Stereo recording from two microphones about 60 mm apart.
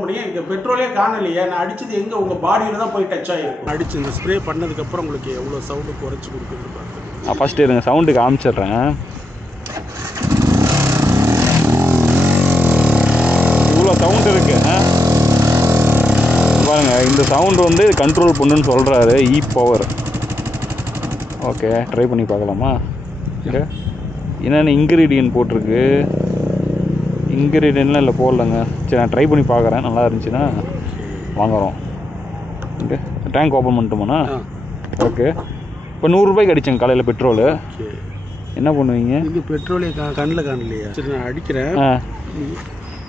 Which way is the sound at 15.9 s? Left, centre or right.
Right.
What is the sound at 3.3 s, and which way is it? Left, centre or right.
A man's voice, right.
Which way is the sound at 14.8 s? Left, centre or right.
Right.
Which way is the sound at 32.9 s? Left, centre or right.
Centre.